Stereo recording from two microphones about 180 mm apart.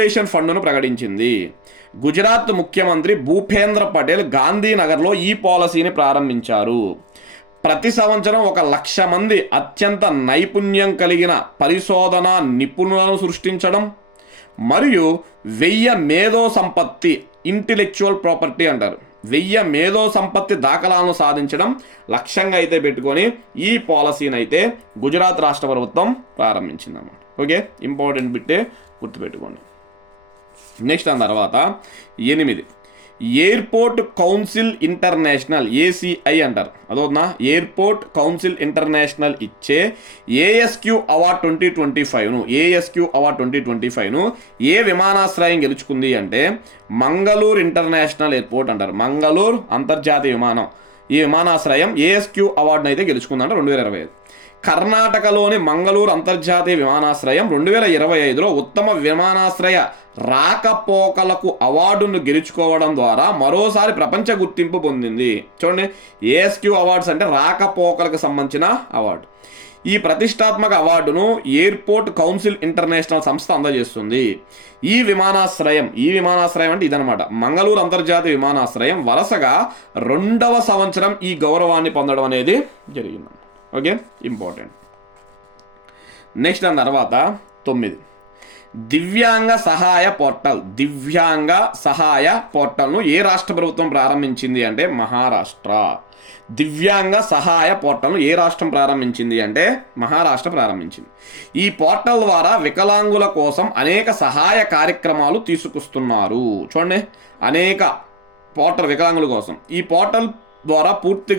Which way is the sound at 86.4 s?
65° right (ahead or behind).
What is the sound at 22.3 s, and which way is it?
Speech, 45° right (ahead or behind).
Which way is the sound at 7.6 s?
50° right (ahead or behind).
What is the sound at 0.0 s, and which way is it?
Speech, 55° right (ahead or behind).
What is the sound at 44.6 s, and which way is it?
A man's voice, 60° right (ahead or behind).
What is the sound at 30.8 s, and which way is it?
Speech, 50° right (ahead or behind).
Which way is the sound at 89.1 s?
60° right (ahead or behind).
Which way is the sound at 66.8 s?
55° right (ahead or behind).